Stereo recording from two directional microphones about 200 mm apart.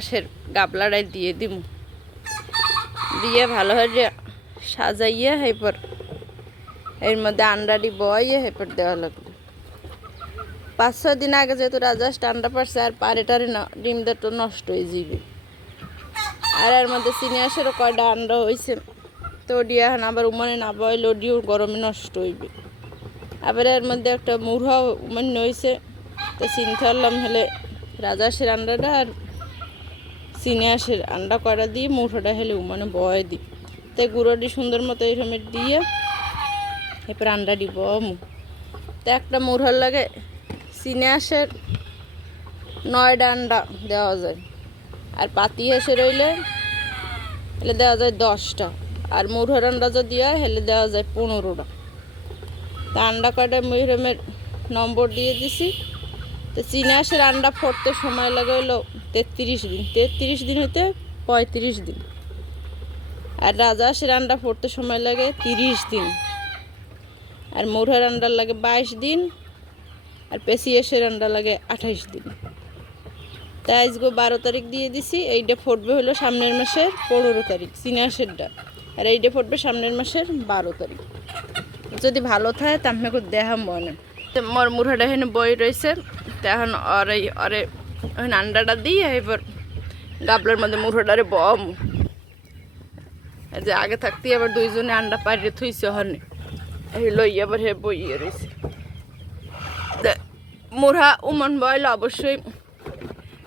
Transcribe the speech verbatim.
ঘাসের গাবলাটাই দিয়ে দিব, দিয়ে ভালো করে সাজাইয়া এরপর এর মধ্যে আন্ডাটি বয়ে এরপর দেওয়া লাগবে। পাঁচ ছয় দিন আগে যেহেতু রাজহাঁসটা আন্ডা পারছে আর পারে টারে ডিমটা তো নষ্ট হয়ে যাবে। আর এর মধ্যে চিনি হাঁসেরও কয়টা আন্ডা হয়েছে, তো ওডিয়া এখন আবার উমানে না বয়লে ওডিও গরমে নষ্ট হইবে। আবার এর মধ্যে একটা মুরহা উমান্য হয়েছে, তো চিনতে পারলাম হলে রাজহাঁসের আন্ডাটা আর চিনি হাঁসের আন্ডা কয়টা দিয়ে মুরহাটা হলে উমানে বয়ে দিই, তাই গুঁড়োটি সুন্দর মতো এরকম দিয়ে এরপর আন্ডাটি বমু। তো একটা মুরহার লাগে চিনি হাঁসের নয়টা আন্ডা দেওয়া যায়, আর পাতি হাঁসের রইলে হলে দেওয়া যায় দশটা, আর মুরহার আন্ডা যদি হয় হলে দেওয়া যায় পনেরোটা। তা আন্ডা কয়টা মুরহামের নম্বর দিয়ে দিছি। তো চিনি হাঁসের আন্ডা ফুটতে সময় লাগে হলো তেত্রিশ দিন, তেত্রিশ দিন হইতে পঁয়ত্রিশ দিন। আর রাজহাঁসের আন্ডা ফুটতে সময় লাগে তিরিশ দিন, আর মুরহার আন্ডা লাগে বাইশ দিন, আর পেশি হাঁসের আন্ডা লাগে আঠাইশ দিন। তাই আজকে বারো তারিখ দিয়ে দিছি, এইটা ফুটবে হলো সামনের মাসের পনেরো তারিখ চিনি হাঁসেরটা, আর এইটা ফুটবে সামনের মাসের বারো তারিখ। যদি ভালো থাকে তা আপনাকে দেখা মনে মোর মুরহাটা এখানে বই রয়েছে। তো এখন অরে অরে এখন আন্ডাটা দিয়ে এবার গাবলার মধ্যে মুরহাটারে বম, যে আগে থাকতে আবার দুইজনে আন্ডা পাড়িয়ে থইছে হনে লই আবার হে বইয়ে রয়েছে। মুরহা উমন বয়লে অবশ্যই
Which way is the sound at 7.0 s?
10° left (ahead or behind).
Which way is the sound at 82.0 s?
20° left (ahead or behind).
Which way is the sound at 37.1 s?
30° left (ahead or behind).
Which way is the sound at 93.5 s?
Centre (ahead or behind).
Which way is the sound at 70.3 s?
30° left (ahead or behind).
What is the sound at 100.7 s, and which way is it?
Speech, centre (ahead or behind).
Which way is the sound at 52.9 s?
30° left (ahead or behind).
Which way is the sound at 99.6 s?
30° left (ahead or behind).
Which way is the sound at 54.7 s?
30° left (ahead or behind).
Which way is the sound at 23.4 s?
20° left (ahead or behind).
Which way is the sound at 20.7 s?
25° left (ahead or behind).